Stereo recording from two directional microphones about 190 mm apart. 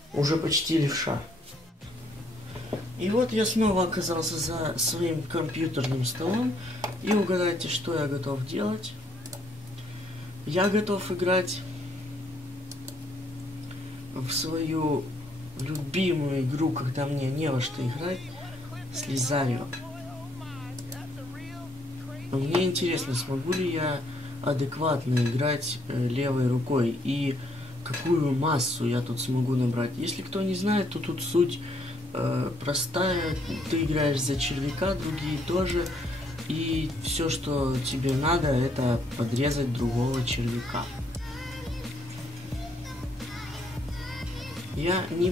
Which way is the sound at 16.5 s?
35° right (ahead or behind).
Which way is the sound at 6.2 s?
35° right (ahead or behind).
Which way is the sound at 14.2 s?
35° right (ahead or behind).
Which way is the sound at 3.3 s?
40° right (ahead or behind).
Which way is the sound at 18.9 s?
Centre (ahead or behind).